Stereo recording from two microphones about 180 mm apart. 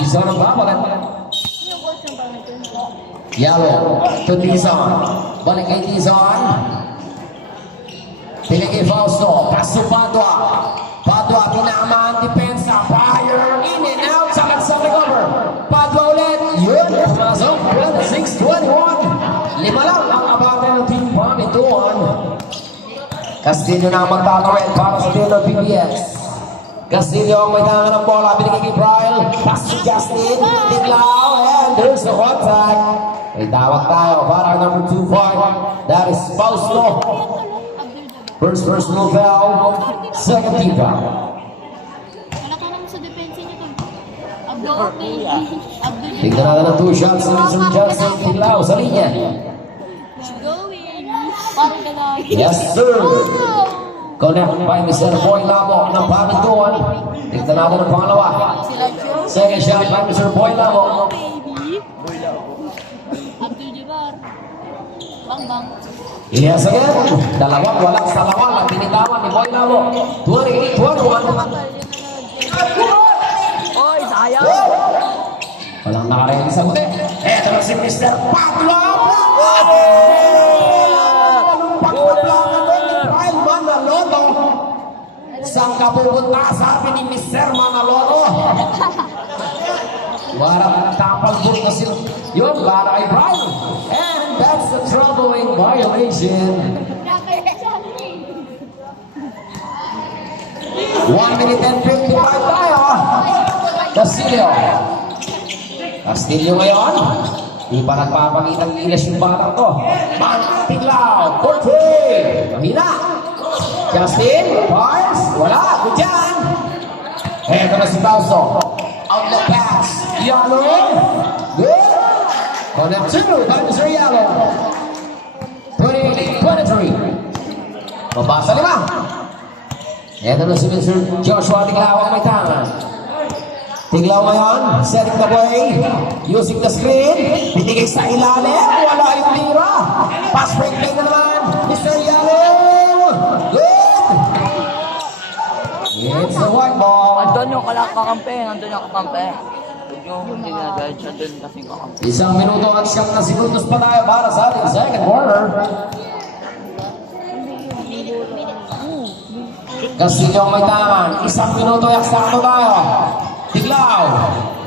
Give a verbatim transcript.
Sana berapa kan? Ya lo, Tizan, balik ke Tizan. Pinagi Fausto, pasok Padua. Padua pinaaman, depensa, fire, in and out, sangat sa recover. Padua ulit, yun, pumasok, twenty-six twenty-one. Lima lang ang abate ng team Pamituan. Castillo na magtatawid para sa team ng P B S. Castillo ang may tangan ng bola, binigay kay Brian, pass to Justin, Tiglaw, and there's a contact. May tawag tayo para number two five, that is Fausto. First personal foul, second team foul. Wala ka naman sa depensa niya to. Tignan natin ang two shots ni Mister Johnson, Tiglaw sa linya. Yes sir! Connect by Mister Boy Lamo ng Pamituan. Tignan natin ang pangalawa. Second shot by Mister Boy Lamo. Yes again. Dalawang walang salawal ang binitawan ni Boy Lamo. twenty-eight twenty-one. Oy, sayang. Walang nakarayan sa buti. Eto na si Mister Padua. Saan ka pupunta? Sabi ni Mister Manaloto. Parang tapal-buk na sila. Yun, para kay Brian. And that's the troubling violation. one minute and fifty-five tayo. Castillo. Castillo ngayon. Di pa nagpapakitang ilas yung batang to. Tiglaw. Cortez. Mahina. Justin, Barnes, wala, dyan. Eto na si Fausto. Outlet pass. Yalo. Good. Connect two by Mister Yalo. twenty-eight twenty-three. Mabasa lima. Eto na si Mister Joshua Tiglaw ang may tangan. Tiglaw ngayon, setting the way, using the screen, binigay sa ilalim, wala yung tira. Pass break play na naman, Mister Yalo. It's the white ball. Andun yung kakampi, andun yung kakampi. Yung hindi na dahil siya dun kasing kakampi. Isang minuto at siyam na segundos pa tayo para sa ating second quarter. Castillo may tangan. Isang minuto at sakto tayo. Tiglaw.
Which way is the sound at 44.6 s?
30° right (ahead or behind).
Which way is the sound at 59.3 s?
35° right (ahead or behind).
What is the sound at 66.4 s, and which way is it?
Speech, 40° right (ahead or behind).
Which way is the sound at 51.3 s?
35° right (ahead or behind).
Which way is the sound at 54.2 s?
35° right (ahead or behind).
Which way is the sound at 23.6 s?
10° left (ahead or behind).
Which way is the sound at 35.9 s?
35° right (ahead or behind).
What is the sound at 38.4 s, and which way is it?
Speech, 35° right (ahead or behind).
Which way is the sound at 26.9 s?
35° right (ahead or behind).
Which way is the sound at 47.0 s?
30° right (ahead or behind).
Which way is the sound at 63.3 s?
35° right (ahead or behind).